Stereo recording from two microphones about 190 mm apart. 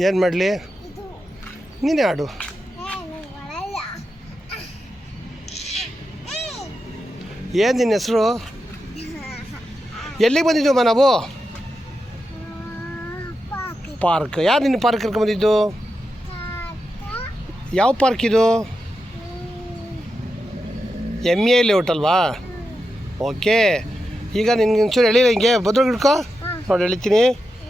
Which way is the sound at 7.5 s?
Centre (ahead or behind).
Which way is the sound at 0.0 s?
Centre (ahead or behind).